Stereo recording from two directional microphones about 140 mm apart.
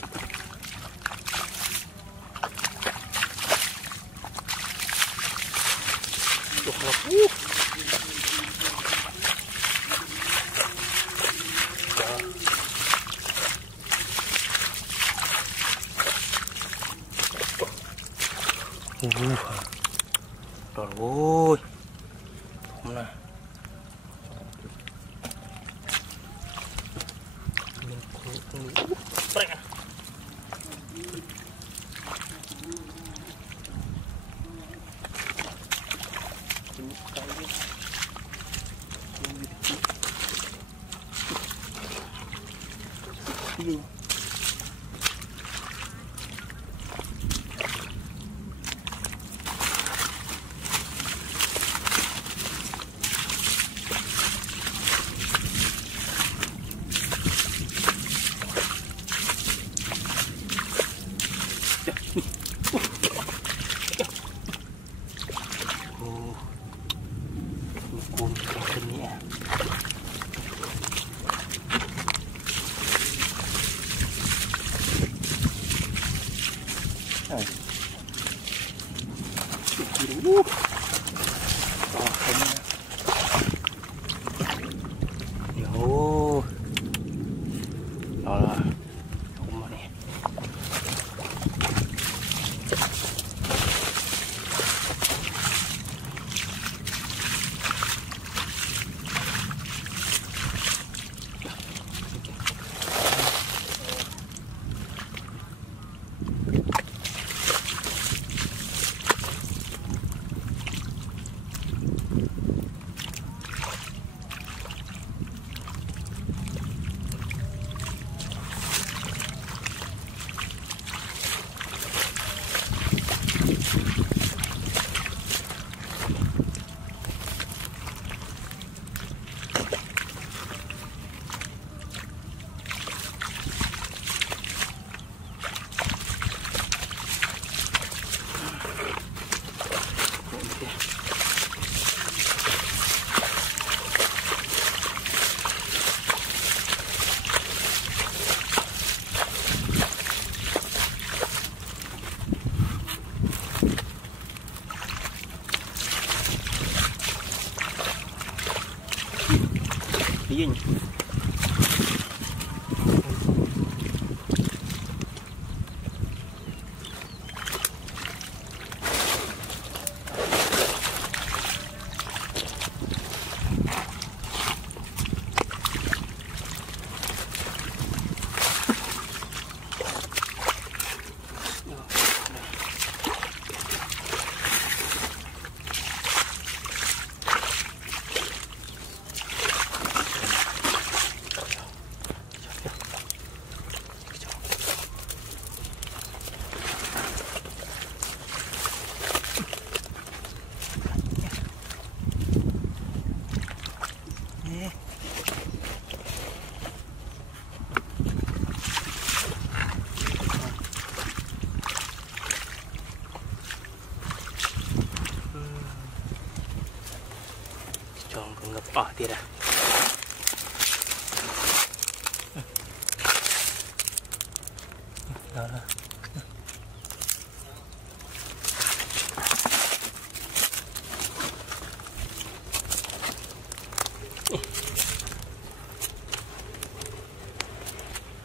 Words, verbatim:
Uh. Uh. Rồi ôi. Hôm nay mình cũng break à. Yêu. Uh. Oh, kayaknya. Yo. Alah. Rumah nih. Dinh. Oh, tidak. Đó đó.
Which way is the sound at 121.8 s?
15° right (ahead or behind).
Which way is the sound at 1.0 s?
Centre (ahead or behind).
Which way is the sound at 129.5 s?
20° right (ahead or behind).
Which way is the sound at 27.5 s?
20° right (ahead or behind).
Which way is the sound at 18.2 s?
Centre (ahead or behind).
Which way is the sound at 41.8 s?
5° left (ahead or behind).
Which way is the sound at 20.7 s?
5° left (ahead or behind).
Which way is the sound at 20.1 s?
10° left (ahead or behind).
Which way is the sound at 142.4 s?
5° right (ahead or behind).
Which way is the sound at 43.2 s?
Centre (ahead or behind).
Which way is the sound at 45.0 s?
Centre (ahead or behind).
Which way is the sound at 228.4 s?
5° left (ahead or behind).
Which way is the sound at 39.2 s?
15° right (ahead or behind).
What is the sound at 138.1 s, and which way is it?
Dog, 15° right (ahead or behind).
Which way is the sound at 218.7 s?
Centre (ahead or behind).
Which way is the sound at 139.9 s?
Centre (ahead or behind).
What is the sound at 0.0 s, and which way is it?
Boat, 15° left (ahead or behind).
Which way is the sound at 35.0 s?
15° right (ahead or behind).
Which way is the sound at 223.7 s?
15° right (ahead or behind).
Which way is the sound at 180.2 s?
5° left (ahead or behind).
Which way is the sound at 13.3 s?
15° left (ahead or behind).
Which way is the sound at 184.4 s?
10° left (ahead or behind).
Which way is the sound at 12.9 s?
Centre (ahead or behind).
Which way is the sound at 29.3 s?
10° right (ahead or behind).